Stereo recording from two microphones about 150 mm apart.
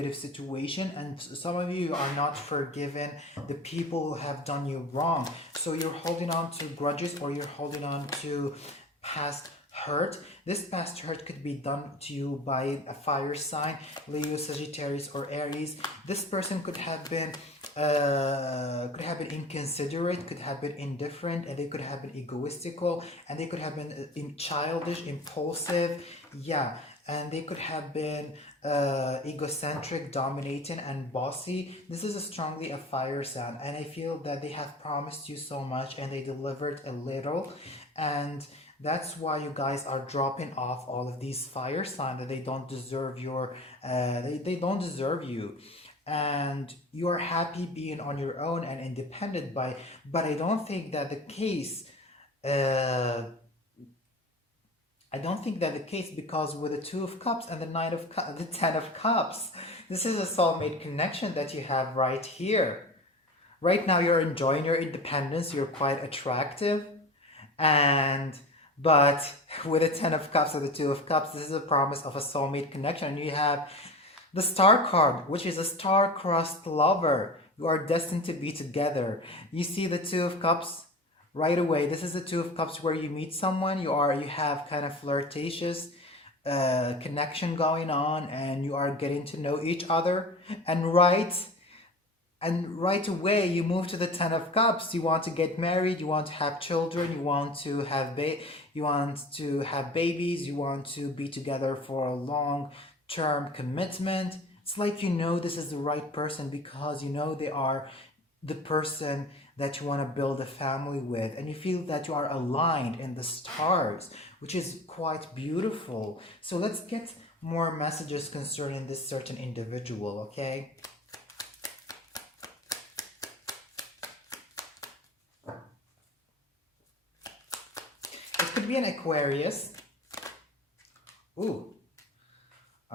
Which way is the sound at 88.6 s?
40° left (ahead or behind).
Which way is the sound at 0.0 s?
35° left (ahead or behind).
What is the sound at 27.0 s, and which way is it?
Speech, 45° left (ahead or behind).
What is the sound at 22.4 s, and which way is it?
Speech, 45° left (ahead or behind).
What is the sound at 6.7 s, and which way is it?
Speech, 45° left (ahead or behind).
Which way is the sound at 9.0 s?
45° left (ahead or behind).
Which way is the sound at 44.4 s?
40° left (ahead or behind).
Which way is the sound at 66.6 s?
40° left (ahead or behind).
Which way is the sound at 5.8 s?
25° left (ahead or behind).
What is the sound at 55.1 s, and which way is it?
Speech, 45° left (ahead or behind).